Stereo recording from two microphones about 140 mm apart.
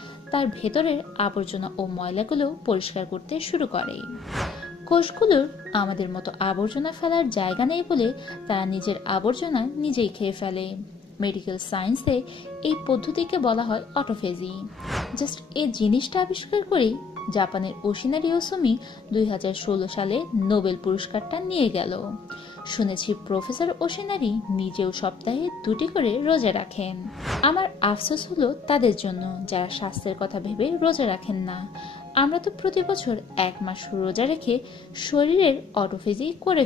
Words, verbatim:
তার ভেতরের আবর্জনা ও ময়লাগুলো পরিষ্কার করতে শুরু করে। কোষগুলোর আমাদের মতো আবর্জনা ফেলার জায়গা নেই বলে তারা নিজের আবর্জনা নিজেই খেয়ে ফেলে। মেডিকেল সায়েন্সে এই পদ্ধতিকে বলা হয় অটোফেজি। জাস্ট এই জিনিসটা আবিষ্কার করেই জাপানের ওশিনারি ওসুমি দুই হাজার ষোলো সালে নোবেল পুরস্কারটা নিয়ে গেল। শুনেছি প্রফেসর ওশিনারি নিজেও সপ্তাহে দুটি করে রোজা রাখেন। আমার আফসোস হলো তাদের জন্য যারা স্বাস্থ্যের কথা ভেবে রোজা রাখেন না। আমরা তো প্রতি বছর এক মাস রোজা রেখে শরীরের অটোফেজি করে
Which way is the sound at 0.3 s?
40° left (ahead or behind).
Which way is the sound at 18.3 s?
30° left (ahead or behind).